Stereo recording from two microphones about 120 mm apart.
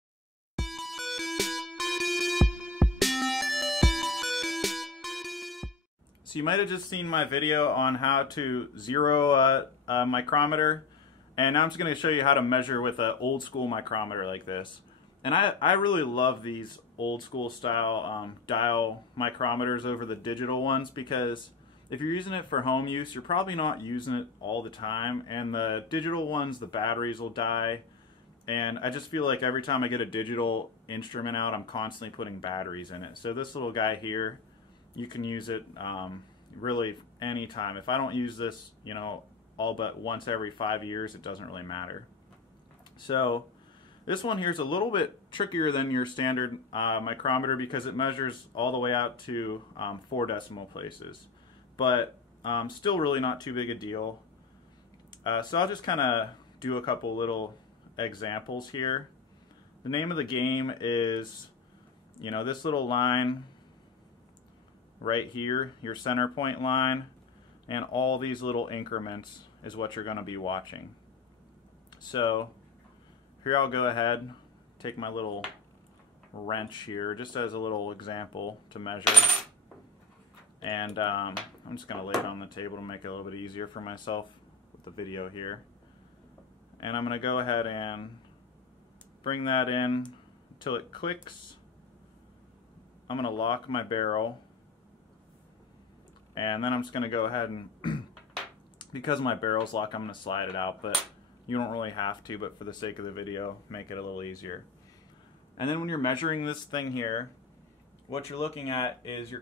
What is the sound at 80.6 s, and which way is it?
Speech, 45° left (ahead or behind).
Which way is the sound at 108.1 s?
55° left (ahead or behind).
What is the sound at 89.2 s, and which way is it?
Speech, 45° left (ahead or behind).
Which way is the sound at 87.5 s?
45° left (ahead or behind).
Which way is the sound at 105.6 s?
40° left (ahead or behind).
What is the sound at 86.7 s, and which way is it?
Speech, 45° left (ahead or behind).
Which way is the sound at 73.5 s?
40° left (ahead or behind).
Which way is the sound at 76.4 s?
40° left (ahead or behind).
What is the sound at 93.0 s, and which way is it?
Speech, 40° left (ahead or behind).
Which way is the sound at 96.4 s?
40° left (ahead or behind).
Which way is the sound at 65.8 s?
40° left (ahead or behind).